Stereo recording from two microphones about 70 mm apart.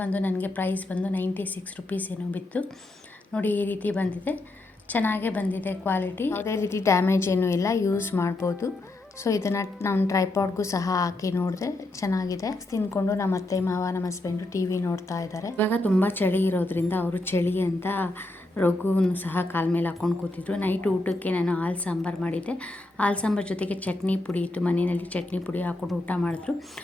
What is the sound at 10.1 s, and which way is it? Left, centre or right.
A woman's voice, left.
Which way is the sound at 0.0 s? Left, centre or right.
Left.